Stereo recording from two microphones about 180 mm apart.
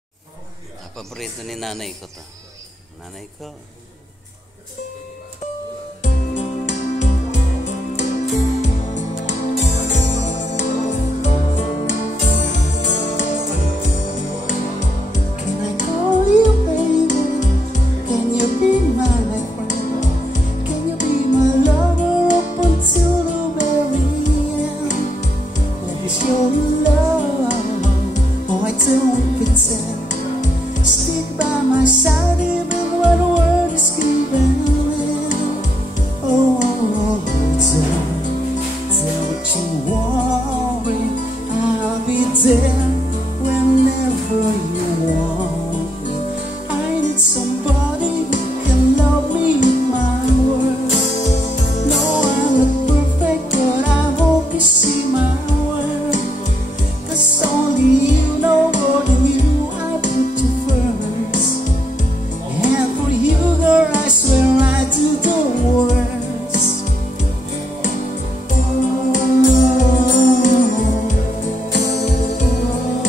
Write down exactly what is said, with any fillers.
Paborito ni nanay ko to. Nanay ko. Can I call you baby? Can you be my friend? Can you be my lover up until the very end? Let me show you love. Oh, I don't pretend. Stick by my side even when the world is giving in. Oh, oh, oh, tell, don't you worry, I'll be there whenever you want me. I need somebody who can love me in my words. No, I'm not perfect, but I hope you see my worth. 'Cause only you know more than you. I swear I do the worst. Oh.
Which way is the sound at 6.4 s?
40° left (ahead or behind).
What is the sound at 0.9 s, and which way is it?
A man's voice, centre (ahead or behind).